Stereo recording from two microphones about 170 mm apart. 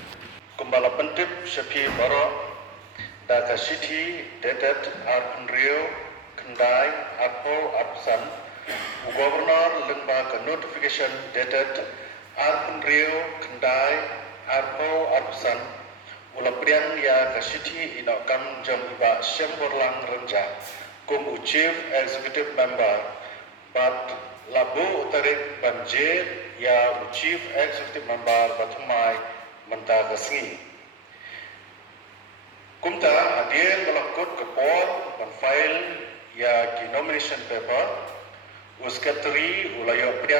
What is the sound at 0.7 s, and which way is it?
A man's voice, 40° left (ahead or behind).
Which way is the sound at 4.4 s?
60° left (ahead or behind).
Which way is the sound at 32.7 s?
55° left (ahead or behind).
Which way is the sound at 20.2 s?
55° left (ahead or behind).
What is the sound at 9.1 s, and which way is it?
A man's voice, 60° left (ahead or behind).